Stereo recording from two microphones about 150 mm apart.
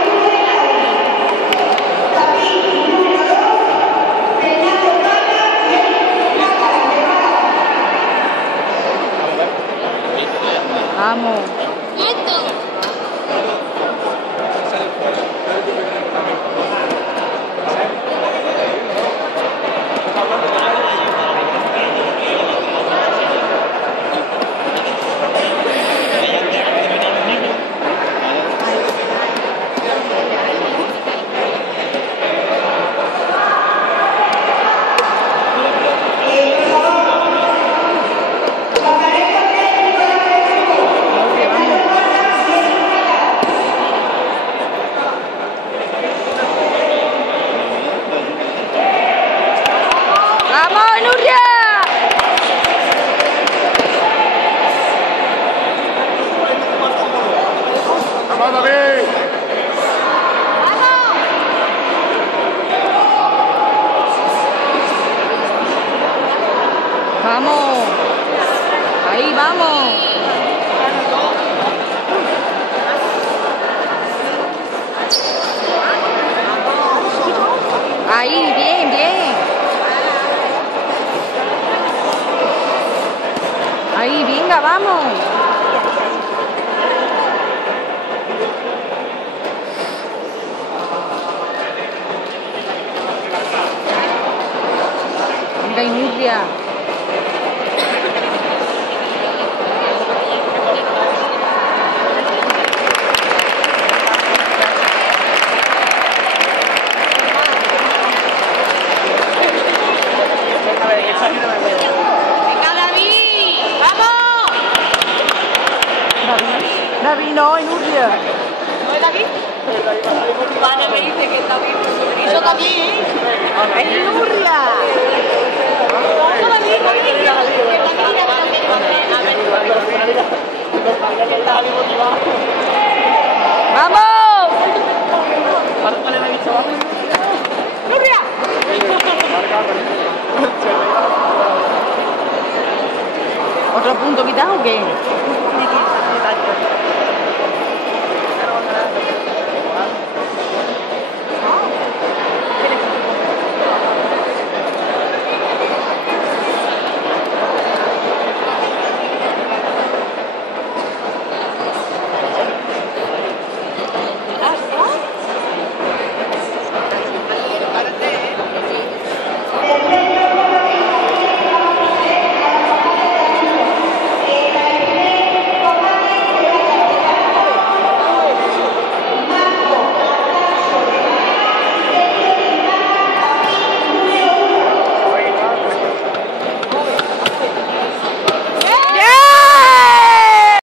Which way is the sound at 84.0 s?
5° left (ahead or behind).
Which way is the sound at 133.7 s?
10° left (ahead or behind).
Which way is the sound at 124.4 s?
25° right (ahead or behind).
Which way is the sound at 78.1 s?
5° left (ahead or behind).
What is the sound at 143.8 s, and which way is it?
Speech, 10° left (ahead or behind).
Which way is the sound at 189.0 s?
Centre (ahead or behind).